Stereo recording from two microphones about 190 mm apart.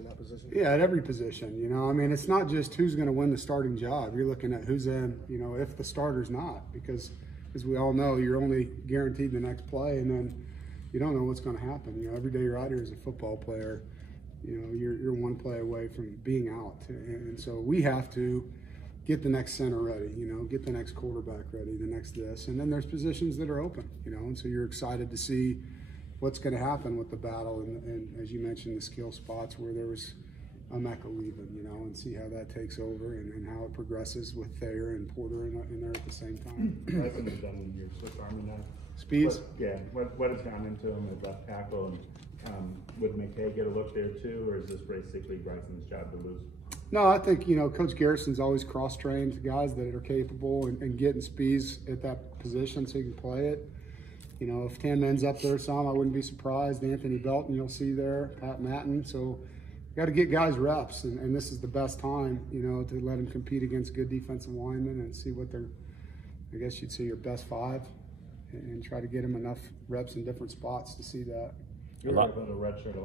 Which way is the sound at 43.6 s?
45° left (ahead or behind).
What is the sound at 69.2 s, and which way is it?
Speech, 5° left (ahead or behind).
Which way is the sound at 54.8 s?
5° left (ahead or behind).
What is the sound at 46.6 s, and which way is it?
Speech, 5° left (ahead or behind).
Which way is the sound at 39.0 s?
Centre (ahead or behind).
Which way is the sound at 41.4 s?
40° left (ahead or behind).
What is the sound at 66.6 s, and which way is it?
Speech, 10° left (ahead or behind).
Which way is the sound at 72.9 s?
35° left (ahead or behind).